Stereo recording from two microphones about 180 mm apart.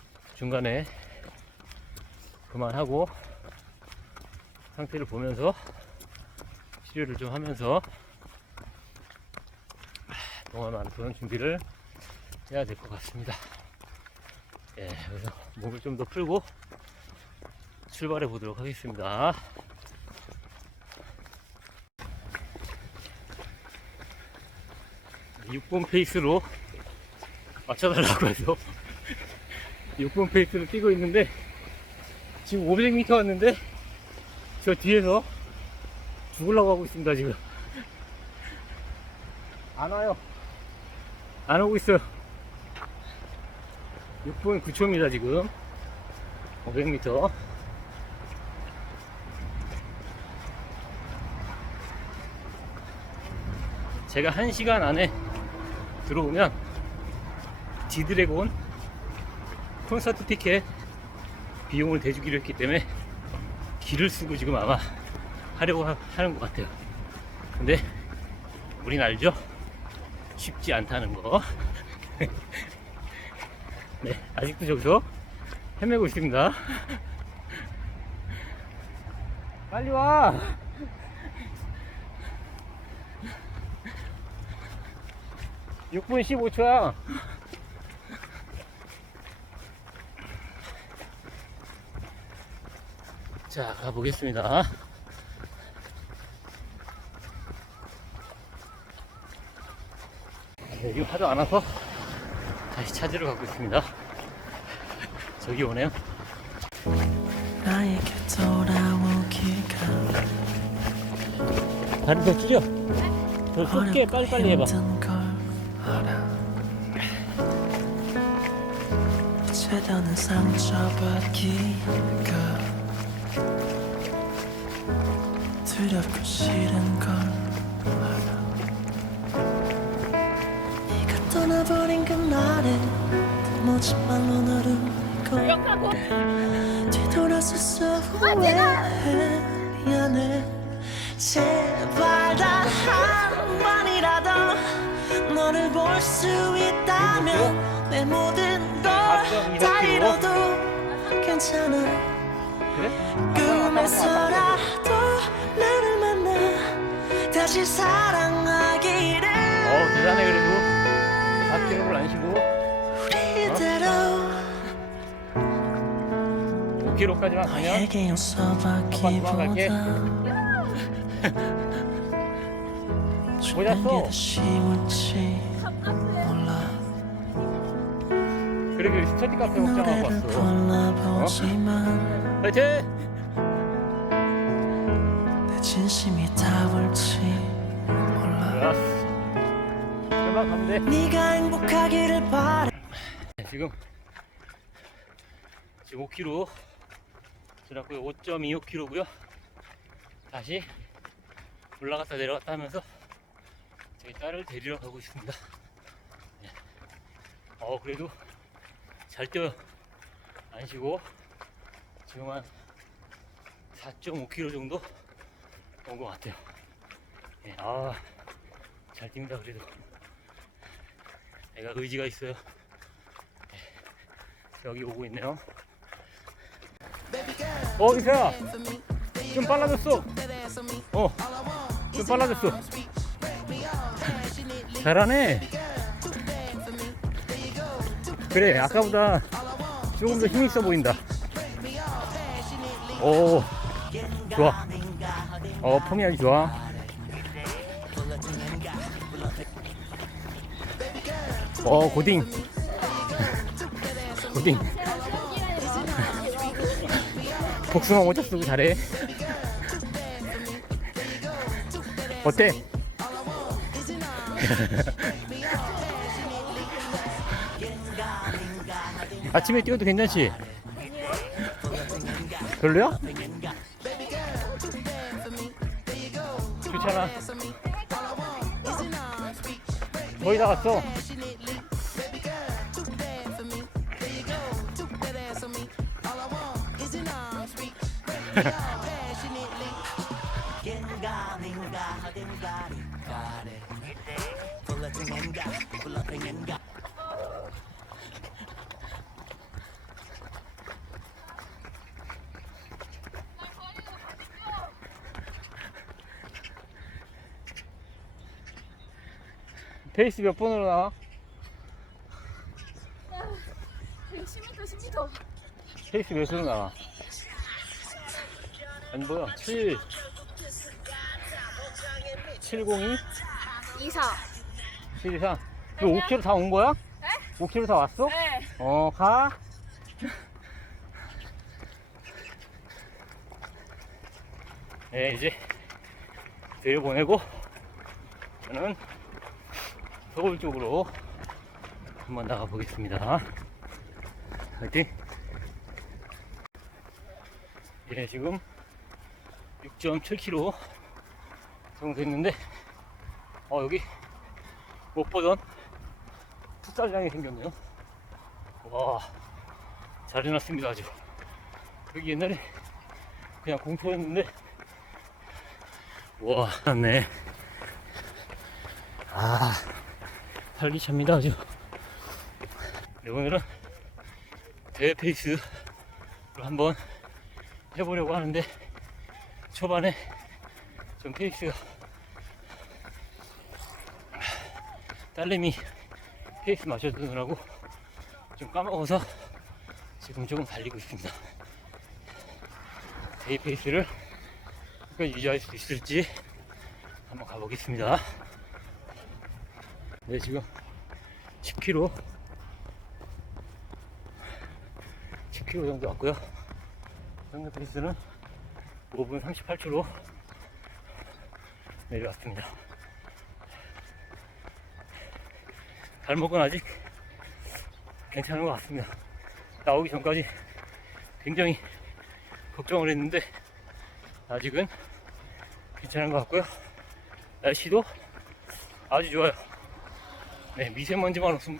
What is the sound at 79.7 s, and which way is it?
Speech, 10° left (ahead or behind).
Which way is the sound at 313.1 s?
15° left (ahead or behind).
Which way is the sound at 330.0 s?
Centre (ahead or behind).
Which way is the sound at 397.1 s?
5° left (ahead or behind).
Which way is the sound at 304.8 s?
10° left (ahead or behind).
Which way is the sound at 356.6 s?
15° left (ahead or behind).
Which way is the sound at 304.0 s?
15° right (ahead or behind).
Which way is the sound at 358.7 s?
Centre (ahead or behind).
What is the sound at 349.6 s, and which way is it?
Speech, centre (ahead or behind).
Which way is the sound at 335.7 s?
10° left (ahead or behind).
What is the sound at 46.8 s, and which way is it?
Speech, 5° left (ahead or behind).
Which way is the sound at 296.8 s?
25° left (ahead or behind).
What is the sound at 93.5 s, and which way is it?
Speech, 25° right (ahead or behind).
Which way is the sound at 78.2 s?
10° left (ahead or behind).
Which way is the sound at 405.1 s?
15° right (ahead or behind).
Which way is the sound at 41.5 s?
10° left (ahead or behind).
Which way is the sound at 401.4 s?
Centre (ahead or behind).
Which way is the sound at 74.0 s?
10° left (ahead or behind).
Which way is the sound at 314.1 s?
20° left (ahead or behind).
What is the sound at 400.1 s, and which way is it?
Speech, 20° right (ahead or behind).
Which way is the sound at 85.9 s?
5° left (ahead or behind).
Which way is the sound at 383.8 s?
5° left (ahead or behind).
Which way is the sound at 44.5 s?
5° left (ahead or behind).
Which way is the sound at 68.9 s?
5° right (ahead or behind).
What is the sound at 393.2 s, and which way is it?
Speech, 5° left (ahead or behind).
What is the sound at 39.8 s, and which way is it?
Speech, 20° left (ahead or behind).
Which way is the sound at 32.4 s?
Centre (ahead or behind).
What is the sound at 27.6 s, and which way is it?
Speech, centre (ahead or behind).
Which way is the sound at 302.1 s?
15° left (ahead or behind).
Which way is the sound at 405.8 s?
15° right (ahead or behind).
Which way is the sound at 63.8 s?
Centre (ahead or behind).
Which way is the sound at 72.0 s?
Centre (ahead or behind).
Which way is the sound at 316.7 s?
30° left (ahead or behind).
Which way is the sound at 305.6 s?
10° right (ahead or behind).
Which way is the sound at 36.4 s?
10° left (ahead or behind).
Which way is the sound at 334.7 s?
10° left (ahead or behind).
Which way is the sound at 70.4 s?
Centre (ahead or behind).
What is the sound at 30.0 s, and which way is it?
Speech, 10° left (ahead or behind).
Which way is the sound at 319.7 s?
30° left (ahead or behind).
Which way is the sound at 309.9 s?
Centre (ahead or behind).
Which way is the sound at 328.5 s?
10° right (ahead or behind).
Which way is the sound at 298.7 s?
25° left (ahead or behind).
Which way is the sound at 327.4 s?
10° right (ahead or behind).